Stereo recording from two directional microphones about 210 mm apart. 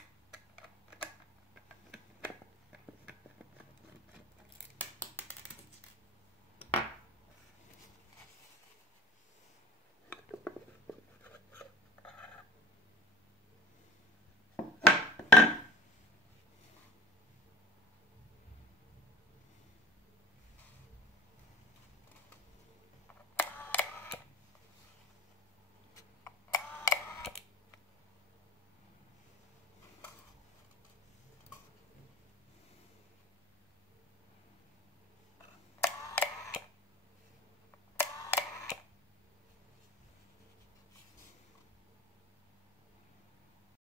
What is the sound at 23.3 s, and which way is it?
Camera, 10° left (ahead or behind).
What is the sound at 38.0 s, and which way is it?
Camera, 10° left (ahead or behind).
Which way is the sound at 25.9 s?
15° left (ahead or behind).